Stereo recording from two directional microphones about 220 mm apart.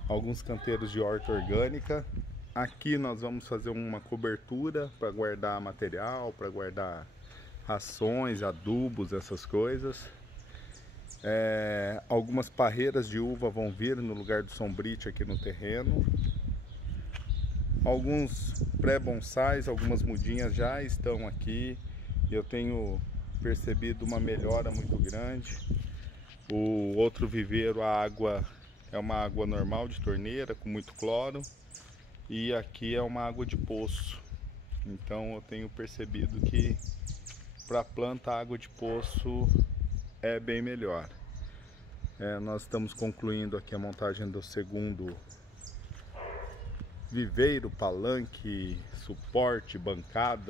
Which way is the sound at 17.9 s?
10° left (ahead or behind).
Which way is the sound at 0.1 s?
20° left (ahead or behind).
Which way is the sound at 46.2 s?
25° left (ahead or behind).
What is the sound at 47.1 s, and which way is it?
Speech, 15° left (ahead or behind).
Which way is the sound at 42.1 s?
10° left (ahead or behind).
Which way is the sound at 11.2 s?
10° left (ahead or behind).